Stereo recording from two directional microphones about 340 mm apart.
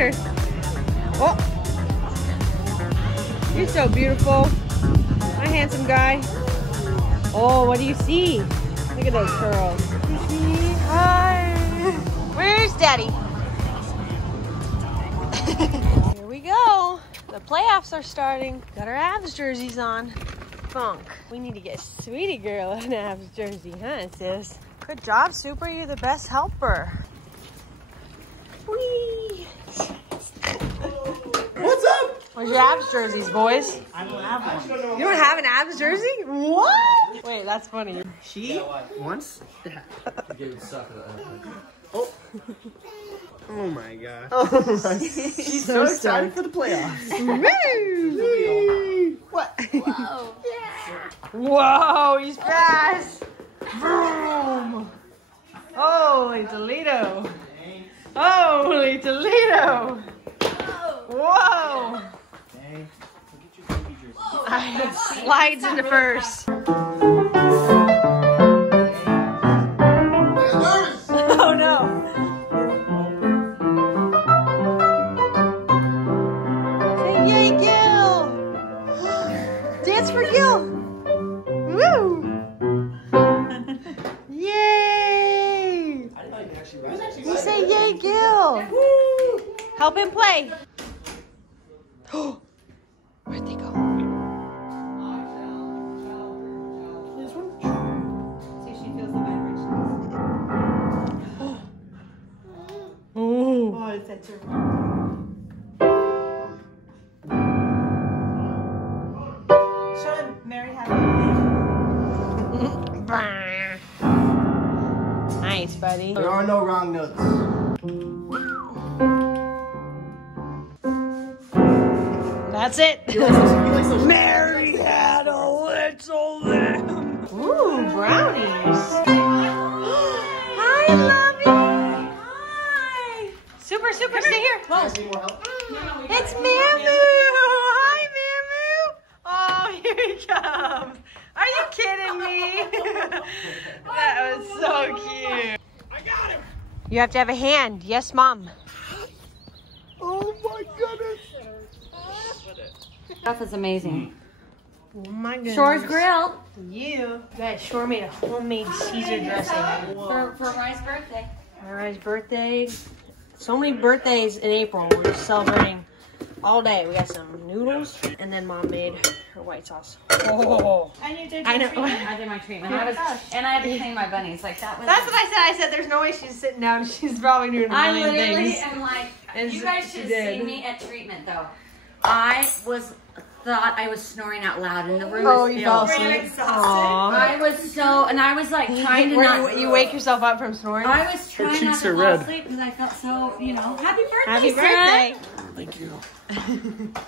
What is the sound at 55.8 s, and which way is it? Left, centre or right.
A child's voice, centre.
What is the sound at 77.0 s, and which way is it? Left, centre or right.
Music, centre.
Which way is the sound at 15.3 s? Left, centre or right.
Centre.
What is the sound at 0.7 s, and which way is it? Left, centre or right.
Music, centre.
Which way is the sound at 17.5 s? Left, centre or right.
Centre.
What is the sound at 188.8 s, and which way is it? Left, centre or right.
A woman's voice, centre.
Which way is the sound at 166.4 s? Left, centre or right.
Centre.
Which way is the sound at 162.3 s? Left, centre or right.
Centre.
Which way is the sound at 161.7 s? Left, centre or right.
Centre.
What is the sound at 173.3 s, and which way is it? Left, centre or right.
A woman's voice, centre.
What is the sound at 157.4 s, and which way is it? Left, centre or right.
A woman's voice, centre.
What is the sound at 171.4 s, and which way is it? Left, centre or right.
A woman's voice, centre.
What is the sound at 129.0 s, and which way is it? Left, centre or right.
Music, right.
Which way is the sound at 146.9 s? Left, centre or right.
Centre.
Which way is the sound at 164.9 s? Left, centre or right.
Centre.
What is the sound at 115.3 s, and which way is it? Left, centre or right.
Speech, centre.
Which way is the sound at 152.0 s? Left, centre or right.
Left.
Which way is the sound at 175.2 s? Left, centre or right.
Centre.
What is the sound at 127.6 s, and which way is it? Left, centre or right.
Music, centre.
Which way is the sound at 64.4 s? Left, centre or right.
Centre.